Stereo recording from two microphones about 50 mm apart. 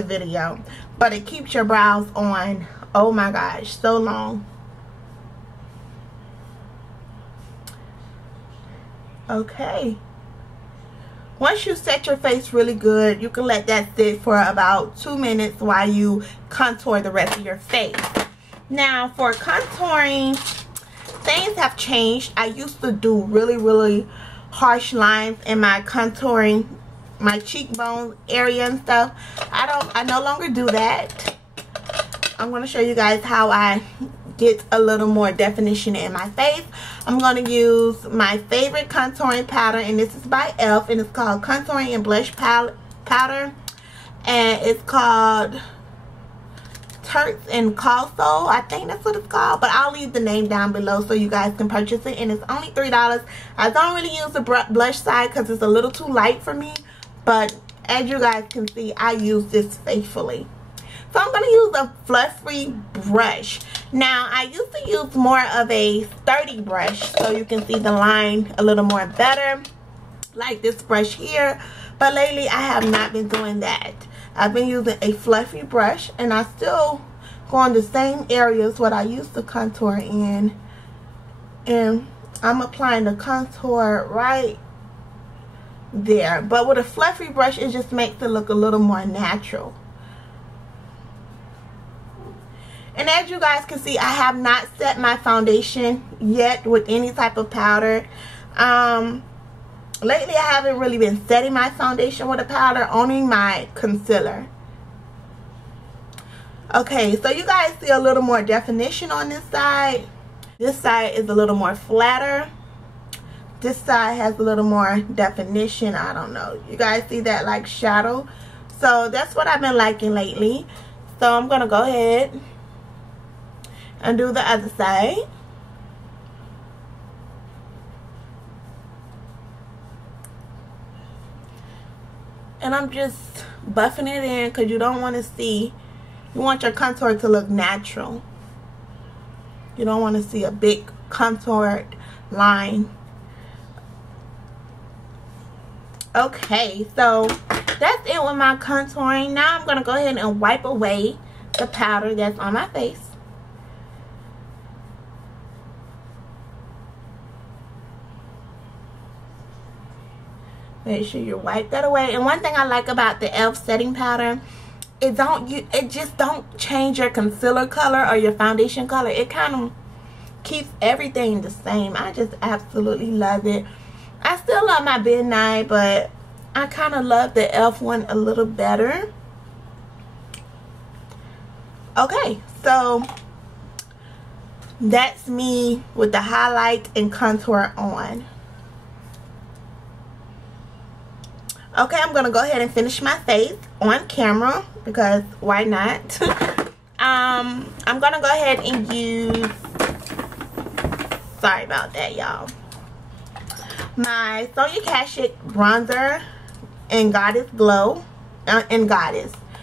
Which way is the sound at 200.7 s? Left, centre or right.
Right.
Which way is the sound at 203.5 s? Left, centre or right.
Centre.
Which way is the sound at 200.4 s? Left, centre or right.
Right.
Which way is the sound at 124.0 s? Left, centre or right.
Centre.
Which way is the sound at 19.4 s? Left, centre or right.
Centre.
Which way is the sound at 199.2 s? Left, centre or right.
Right.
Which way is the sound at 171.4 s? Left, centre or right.
Centre.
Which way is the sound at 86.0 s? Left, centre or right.
Centre.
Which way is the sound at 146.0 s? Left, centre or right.
Centre.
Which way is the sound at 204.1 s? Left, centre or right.
Centre.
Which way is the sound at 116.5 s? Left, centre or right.
Centre.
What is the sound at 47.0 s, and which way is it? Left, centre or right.
A woman's voice, centre.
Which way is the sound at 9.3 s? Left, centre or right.
Centre.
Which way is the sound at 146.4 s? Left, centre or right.
Centre.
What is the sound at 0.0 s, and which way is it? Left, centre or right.
Speech, centre.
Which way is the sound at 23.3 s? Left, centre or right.
Centre.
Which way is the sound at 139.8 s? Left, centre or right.
Centre.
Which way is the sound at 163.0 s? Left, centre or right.
Centre.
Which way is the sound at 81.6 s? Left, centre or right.
Centre.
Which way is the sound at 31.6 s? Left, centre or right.
Left.